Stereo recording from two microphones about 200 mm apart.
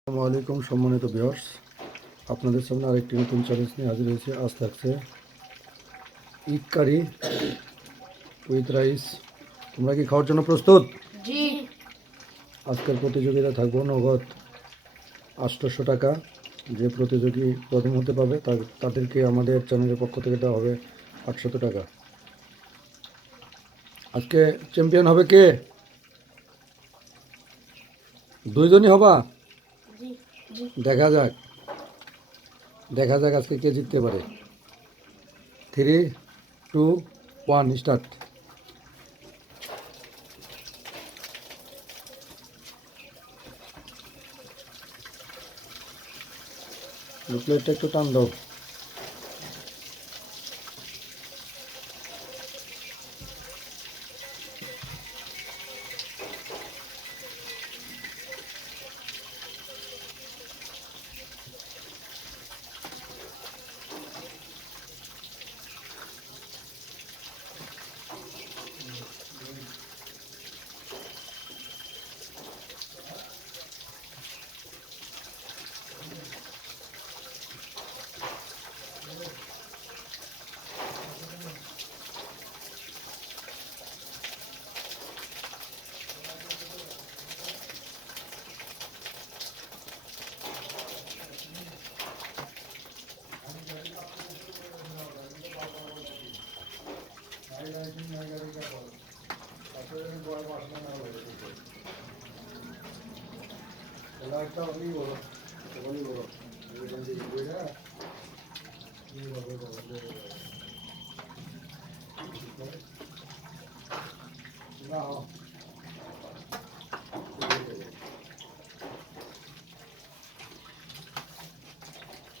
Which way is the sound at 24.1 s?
25° right (ahead or behind).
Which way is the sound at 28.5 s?
25° right (ahead or behind).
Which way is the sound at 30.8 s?
25° right (ahead or behind).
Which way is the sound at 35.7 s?
15° right (ahead or behind).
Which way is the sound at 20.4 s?
20° right (ahead or behind).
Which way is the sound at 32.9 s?
25° right (ahead or behind).